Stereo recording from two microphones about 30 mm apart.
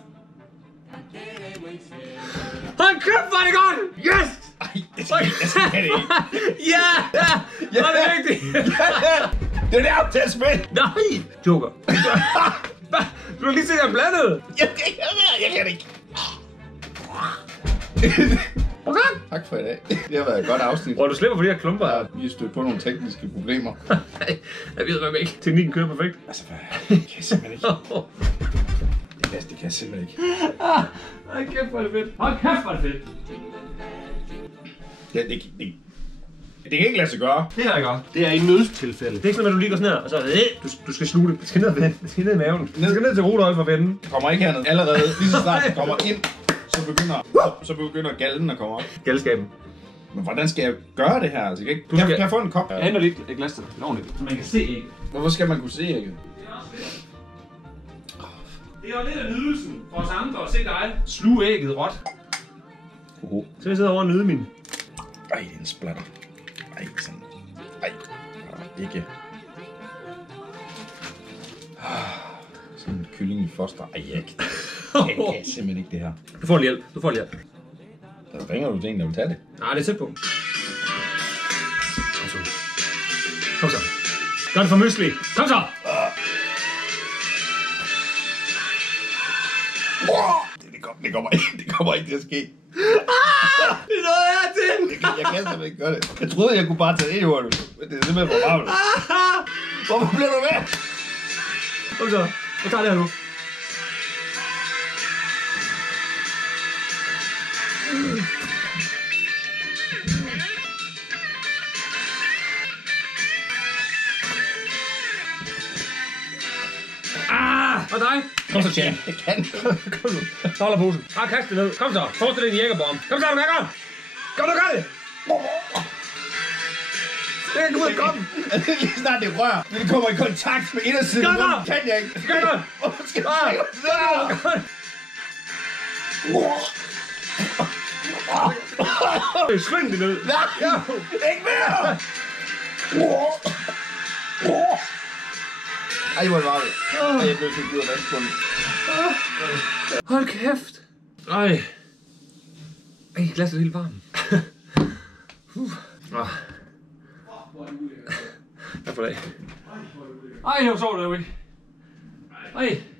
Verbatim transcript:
I'm crowdfunding on! Yes! Ja! Ja! Var det rigtigt? Ja! Den er optagelsesmænd! Nej! Joker. Du har lige set, at jeg blandet. Jeg kan ikke mere, jeg kan ikke. Okay. Tak for i dag. Det har været et godt afsnit. Hvor du slipper for de her klumper. Ja, vi har stødt på nogle tekniske problemer. Jeg ved nok ikke. Teknikken kører perfekt. Altså, hvad? Det kan jeg simpelthen ikke. Det, det kan jeg simpelthen ikke. Hold kæft, hvor er det fedt. Hold kæft, hvor er det fedt. Det, det, det, det kan ikke lade sig gøre. Det her ikke gøre. Det er i nødstilfælde. Det er ikke sådan, at du lige går sådan her, og så øh, du, du skal sluge det. Det skal ned og vende. Det skal ned i maven. Det skal ned til roderøjet for at vende. Det kommer ikke herned. Allerede lige så snart det kommer ind, så begynder, så begynder galden at komme op. Galskaben. Men hvordan skal jeg gøre det her? Altså, kan, jeg, skal... kan jeg få en kop? Jeg henter det ikke et glas til. Ordentligt. Så man kan se ikke. Hvorfor skal man kunne se ikke? Det er jo lidt af nydelsen for os andre at se dig sluge ægget råt. Uh-huh. Så jeg sidder over og nyde min. Ej, det er en splatter. Ej, sådan. Ej, ikke. Sådan en kylling i foster. Ej, jeg kan, jeg kan simpelthen ikke det her. Du får hjælp. Du får hjælp. Så ringer du til en, der vil tage det? Nej, det er tæt på. Kom så. Kom så. Gør det for mysli. Kom så. Det kommer, det kommer ikke, det kommer ikke til at ske. Ah, det er noget her til. Jeg, jeg kan simpelthen ikke gøre det. Jeg troede, jeg kunne bare tage det i hurtigt. Det er simpelthen for varmt. Ah, hvorfor bliver du med? Kom så, jeg tager det her nu. Ah, og dig? Kom så, Tjern. Jeg kan. Kom nu. Så holder posen. Ah, kast det ned. Kom så. Forestil dig en jækkerbombe. Kom så, du kan gøre. Kom nu, gør det. Det kan gå ud af kroppen. Lige snart det rører, det kommer i kontakt med indersiden. Kom så. Kan jeg ikke. Gør det. Hvorfor skal du ikke? Det er slyng det ned. Nej, ikke mere. Ej, hvor er det varmt. Ej, jeg blev så ud af vandspunden. Hold kæft. Ej. Ej, glasset er helt varmt. uh. Tak for det. Ej, jeg så det jo ikke. Ej.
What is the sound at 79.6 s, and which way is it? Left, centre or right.
Speech, right.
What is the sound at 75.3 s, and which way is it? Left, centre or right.
Speech, right.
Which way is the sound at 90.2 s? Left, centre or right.
Right.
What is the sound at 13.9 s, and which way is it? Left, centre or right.
Speech, right.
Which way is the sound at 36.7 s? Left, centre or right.
Right.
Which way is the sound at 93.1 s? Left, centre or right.
Centre.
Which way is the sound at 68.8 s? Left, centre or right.
Right.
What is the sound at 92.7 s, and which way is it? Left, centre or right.
Gasp, centre.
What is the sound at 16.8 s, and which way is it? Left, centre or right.
Music, right.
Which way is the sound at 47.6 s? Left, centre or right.
Right.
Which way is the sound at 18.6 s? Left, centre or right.
Right.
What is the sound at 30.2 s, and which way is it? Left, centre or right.
Speech, right.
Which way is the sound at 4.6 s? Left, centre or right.
Right.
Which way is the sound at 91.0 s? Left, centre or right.
Right.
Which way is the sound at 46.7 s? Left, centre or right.
Centre.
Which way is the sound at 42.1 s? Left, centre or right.
Right.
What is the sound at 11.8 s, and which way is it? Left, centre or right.
Chuckle, right.